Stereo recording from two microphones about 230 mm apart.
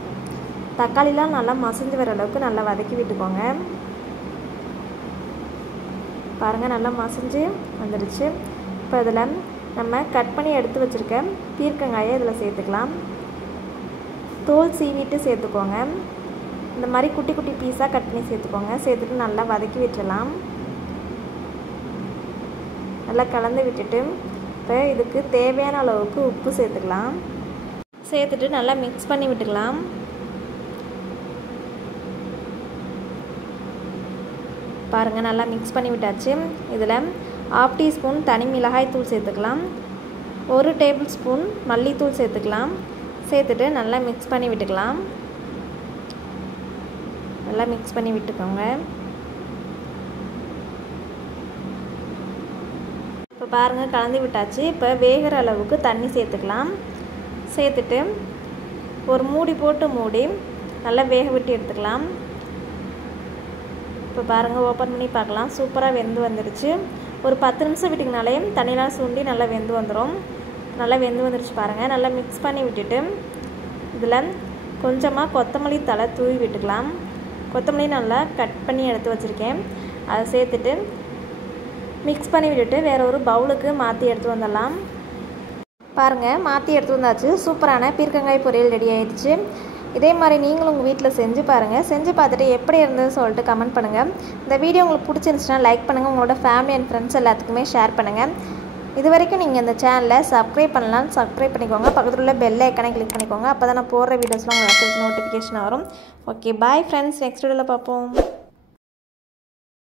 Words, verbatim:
தக்காளிலாம் நல்லா மசிஞ்சு வர அளவுக்கு நல்லா வதக்கி விட்டுக்கோங்க. பாருங்கள் நல்லா மசிஞ்சு வந்துடுச்சு. இப்போ இதில் நம்ம கட் பண்ணி எடுத்து வச்சுருக்க பீர்க்கங்காயை இதில் சேர்த்துக்கலாம். தோல் சீவிட்டு சேர்த்துக்கோங்க. இந்த மாதிரி குட்டி குட்டி பீஸாக கட் பண்ணி சேர்த்துக்கோங்க. சேர்த்துட்டு நல்லா வதக்கி விட்டுடலாம். நல்லா கலந்து விட்டுட்டு இப்போ இதுக்கு தேவையான அளவுக்கு உப்பு சேர்த்துக்கலாம். சேர்த்துட்டு நல்லா மிக்ஸ் பண்ணி விட்டுக்கலாம். பாருங்கள் நல்லா மிக்ஸ் பண்ணி விட்டாச்சு. இதில் ஹாஃப் டீஸ்பூன் தனி மிளகாய் தூள் சேர்த்துக்கலாம். ஒரு டேபிள் ஸ்பூன் மல்லித்தூள் சேர்த்துக்கலாம். சேர்த்துட்டு நல்லா மிக்ஸ் பண்ணி விட்டுக்கலாம். நல்லா மிக்ஸ் பண்ணி விட்டுக்கோங்க. இப்போ பாருங்கள் கலந்து விட்டாச்சு. இப்போ வேகிற அளவுக்கு தண்ணி சேர்த்துக்கலாம். சேர்த்துட்டு ஒரு மூடி போட்டு மூடி நல்லா வேக விட்டு எடுத்துக்கலாம். இப்போ பாருங்கள் ஓப்பன் பண்ணி பார்க்கலாம். சூப்பராக வெந்து வந்துடுச்சு. ஒரு பத்து நிமிஷம் விட்டிங்கனாலே தண்ணியெலாம் சுண்டி நல்லா வெந்து வந்துடும். நல்லா வெந்து வந்துடுச்சு பாருங்கள். நல்லா மிக்ஸ் பண்ணி விட்டுட்டு இதில் கொஞ்சமாக கொத்தமல்லி தழை தூவி விட்டுக்கலாம். கொத்தமல்லி நல்லா கட் பண்ணி எடுத்து வச்சுருக்கேன். அதை சேர்த்துட்டு மிக்ஸ் பண்ணி விட்டுட்டு வேறு ஒரு பவுலுக்கு மாற்றி எடுத்து வந்துடலாம். பாருங்கள் மாற்றி எடுத்து வந்தாச்சு. சூப்பரான பீர்க்கங்காய் பொரியல் ரெடி ஆகிடுச்சு. இதே மாதிரி நீங்களும் உங்கள் வீட்டில் செஞ்சு பாருங்கள். செஞ்சு பார்த்துட்டு எப்படி இருந்ததுன்னு சொல்லிட்டு கமெண்ட் பண்ணுங்கள். இந்த வீடியோ உங்களுக்கு பிடிச்சிருந்துச்சுன்னா லைக் பண்ணுங்கள். உங்களோட ஃபேமிலி அண்ட் ஃப்ரெண்ட்ஸ் எல்லாத்துக்குமே ஷேர் பண்ணுங்கள். இது வரைக்கும் நீங்கள் இந்த சேனலை சப்ஸ்கிரைப் பண்ணலான்னு சப்ஸ்கிரைப் பண்ணிக்கோங்க. பக்கத்தில் உள்ள பெல் ஐக்கானை கிளிக் பண்ணிக்கோங்க. அப்போ தான் நான் போடுற வீடியோஸ்லாம் உங்களுக்கு நோட்டிஃபிகேஷன் வரும். Okay bye friends. நெக்ஸ்ட் வீடியோவில் பார்ப்போம்.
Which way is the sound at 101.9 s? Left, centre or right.
Centre.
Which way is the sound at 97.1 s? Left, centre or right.
Centre.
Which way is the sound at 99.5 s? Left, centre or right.
Centre.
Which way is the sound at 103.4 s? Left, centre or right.
Centre.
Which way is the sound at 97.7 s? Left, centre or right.
Centre.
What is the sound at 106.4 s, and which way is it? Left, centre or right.
A woman's voice, right.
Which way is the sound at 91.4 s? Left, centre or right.
Centre.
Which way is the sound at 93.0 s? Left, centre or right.
Centre.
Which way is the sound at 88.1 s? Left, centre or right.
Centre.